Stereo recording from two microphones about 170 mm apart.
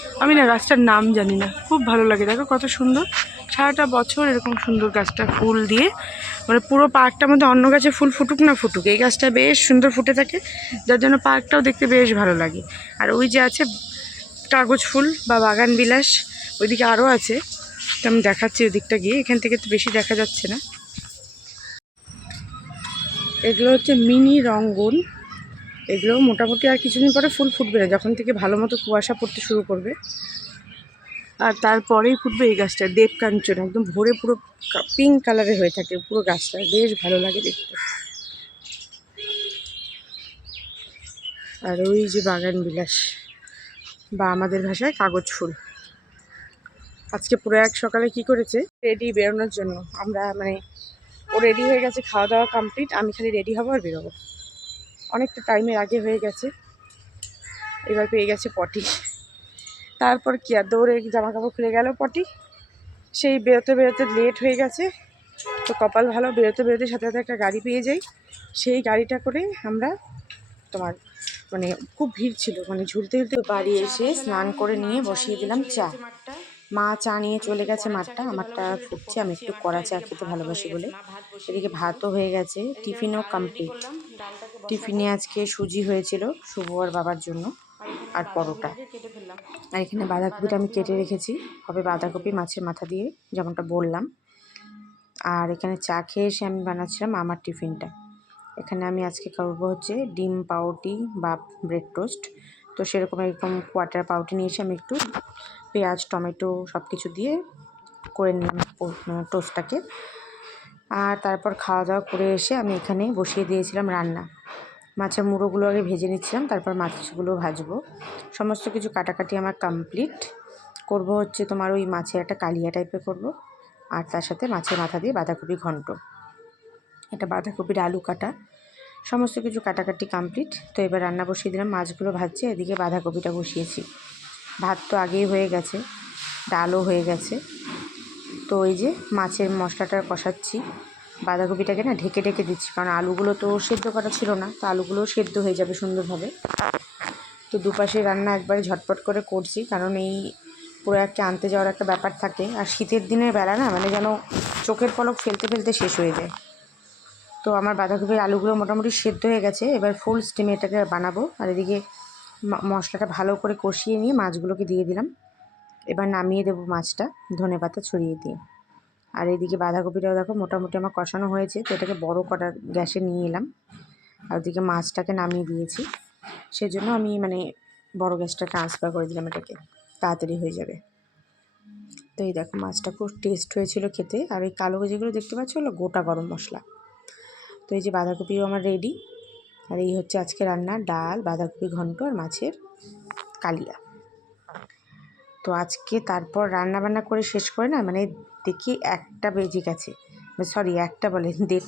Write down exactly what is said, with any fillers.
আমি না গাছটার নাম জানি না, খুব ভালো লাগে। দেখো কত সুন্দর, সারাটা বছর এরকম সুন্দর গাছটা ফুল দিয়ে, মানে পুরো পার্কটার মধ্যে অন্য গাছে ফুল ফুটুক না ফুটুক, এই গাছটা বেশ সুন্দর ফুটে থাকে, যার জন্য পার্কটাও দেখতে বেশ ভালো লাগে। আর ওই যে আছে কাগজ ফুল বা বাগান বিলাস, ওইদিকে আরও আছে, আমি দেখাচ্ছি ওই দিকটা গিয়ে, এখান থেকে তো বেশি দেখা যাচ্ছে না। এগুলো হচ্ছে মিনি রঙ্গন, এগুলো মোটামুটি আর কিছুদিন পরে ফুল ফুটবে না, যখন থেকে ভালো মতো কুয়াশা পড়তে শুরু করবে, আর তারপরেই ফুটবে এই গাছটা দেবকাঞ্চন, একদম ভরে পুরো পিঙ্ক কালারে হয়ে থাকে পুরো গাছটা, বেশ ভালো লাগে দেখতে। আর ওই যে বাগান বিলাস বা আমাদের ভাষায় কাগজ ফুল। আজকে পুরো এক সকালে কি করেছে, রেডি বেরোনোর জন্য, আমরা মানে ও রেডি হয়ে গেছে, খাওয়া দাওয়া কমপ্লিট, আমি খালি রেডি হবো আর বেরোবো। অনেকটা টাইমের আগে হয়ে গেছে, এবার পেয়ে গেছে পটি, তারপর কি আর দৌড়ে জামা কাপড় খুলে গেল পটি, সেই বেরোতে বেরোতে লেট হয়ে গেছে। তো কপাল ভালো, বেরোতে বেরোতে সাথে সাথে একটা গাড়ি পেয়ে যাই, সেই গাড়িটা করে আমরা তোমার মানে খুব ভিড় ছিল, মানে ঝুলতে ঝুলতে বাড়ি এসে স্নান করে নিয়ে বসিয়ে দিলাম চা। মা চা নিয়ে চলে গেছে মাঠটা, আমারটা ফুটছে, আমি একটু কড়া চা খেতে ভালোবাসি বলে। এদিকে ভাতও হয়ে গেছে, টিফিনও কমপ্লিট। টিফিনে আজকে সুজি হয়েছিল শুভ আর বাবার জন্য, আর পরোটা। আর এখানে বাঁধাকপিটা আমি কেটে রেখেছি, হবে বাঁধাকপি মাছের মাথা দিয়ে, যেমনটা বললাম। আর এখানে চা খেয়ে এসে আমি বানাচ্ছিলাম আমার টিফিনটা। এখানে আমি আজকে খাবো হচ্ছে ডিম পাউরুটি বা ব্রেড টোস্ট। তো সেরকম এরকম কোয়ার্টার পাউরুটি নিয়ে এসে আমি একটু পেঁয়াজ টমেটো সব কিছু দিয়ে করে নিলাম টোস্টটাকে। আর তারপর খাওয়া দাওয়া করে এসে আমি এখানে বসিয়ে দিয়েছিলাম রান্না। মাছের মুড়োগুলো আগে ভেজে নিচ্ছিলাম, তারপর মাছগুলো ভাজবো। সমস্ত কিছু কাটাকাটি আমার কমপ্লিট। করব হচ্ছে তোমার ওই মাছের একটা কালিয়া টাইপের করব, আর তার সাথে মাছের মাথা দিয়ে বাঁধাকপি ঘন্ট, এটা বাঁধাকপির আলু কাটা, সমস্ত কিছু কাটাকাটি কমপ্লিট। তো এবার রান্না বসিয়ে দিলাম, মাছগুলো ভাজছে, এদিকে বাঁধাকপিটা বসিয়েছি। ভাত তো আগেই হয়ে গেছে, ডালও হয়ে গেছে। তো ওই যে মাছের মশলাটা কষাচ্ছি, বাঁধাকপিটাকে না ঢেকে ঢেকে দিচ্ছি, কারণ আলুগুলো তো সেদ্ধ করা ছিল না, তো আলুগুলোও সেদ্ধ হয়ে যাবে সুন্দরভাবে। তো দুপাশে রান্না একবারে ঝটপট করে করছি, কারণ এই পুরো একটা আনতে যাওয়ার একটা ব্যাপার থাকে, আর শীতের দিনের বেলা না মানে যেন চোখের পলক ফেলতে ফেলতে শেষ হয়ে যায়। তো আমার বাঁধাকপির আলুগুলো মোটামুটি সেদ্ধ হয়ে গেছে, এবার ফুল স্টিমে এটাকে বানাবো। আর এদিকে মশলাটা ভালো করে কষিয়ে নিয়ে মাছগুলোকে দিয়ে দিলাম, এবার নামিয়ে দেবো মাছটা ধনেপাতা ছড়িয়ে দিয়ে। আর এদিকে বাঁধাকপিটাও দেখো মোটামুটি আমার কষানো হয়েছে, তো এটাকে বড় করার গ্যাসে নিয়ে এলাম। আর ওদিকে মাছটাকে নামিয়ে দিয়েছি, সেজন্য আমি মানে বড় গ্যাসটা ট্রান্সফার করে দিলাম, এটাকে তাড়াতাড়ি হয়ে যাবে। তো এই দেখো মাছটা খুব টেস্ট হয়েছিল খেতে। আর ওই কালো যেগুলো দেখতে পাচ্ছ হলো গোটা গরম মশলা। তো এই যে বাঁধাকপিও আমার রেডি। আর এই হচ্ছে আজকে রান্না, ডাল, বাঁধাকপি ঘন্ট আর মাছের কালিয়া। তো আজকে তারপর রান্না বান্না করে শেষ করে না মানে দেখি একটা বেজে গেছে, সরি একটা বলে দেড়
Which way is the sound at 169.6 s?
5° right (ahead or behind).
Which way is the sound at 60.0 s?
Centre (ahead or behind).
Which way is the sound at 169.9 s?
10° left (ahead or behind).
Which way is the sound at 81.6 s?
15° left (ahead or behind).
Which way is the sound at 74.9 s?
25° left (ahead or behind).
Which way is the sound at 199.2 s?
10° left (ahead or behind).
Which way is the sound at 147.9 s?
10° left (ahead or behind).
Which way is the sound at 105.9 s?
5° left (ahead or behind).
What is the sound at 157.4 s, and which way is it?
Speech, 5° left (ahead or behind).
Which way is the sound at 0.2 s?
10° right (ahead or behind).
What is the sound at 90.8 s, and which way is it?
Speech, 50° left (ahead or behind).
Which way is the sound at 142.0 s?
50° left (ahead or behind).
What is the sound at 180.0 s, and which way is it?
Speech, 20° left (ahead or behind).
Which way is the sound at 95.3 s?
Centre (ahead or behind).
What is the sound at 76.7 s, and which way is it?
Speech, 20° left (ahead or behind).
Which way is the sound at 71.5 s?
10° right (ahead or behind).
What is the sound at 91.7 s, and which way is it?
Speech, 5° left (ahead or behind).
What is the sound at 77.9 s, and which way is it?
Speech, 5° right (ahead or behind).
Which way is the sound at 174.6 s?
5° left (ahead or behind).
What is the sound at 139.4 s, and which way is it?
A woman's voice, 5° left (ahead or behind).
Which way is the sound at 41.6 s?
Centre (ahead or behind).